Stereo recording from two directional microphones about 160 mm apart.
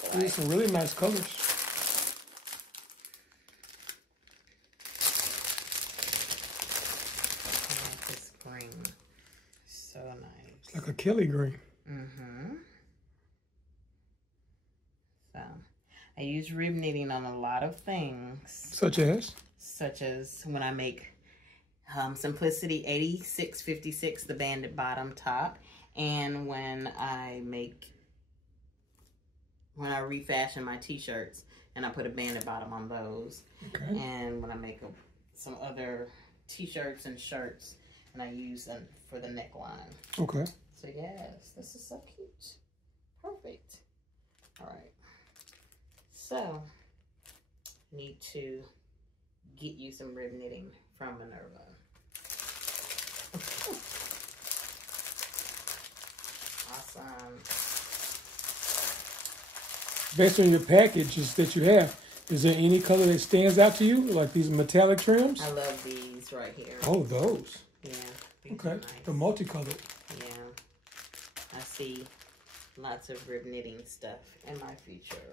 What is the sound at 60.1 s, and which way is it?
Speech, 35° right (ahead or behind).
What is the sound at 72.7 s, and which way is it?
Speech, 35° right (ahead or behind).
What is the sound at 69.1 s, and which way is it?
Speech, 15° right (ahead or behind).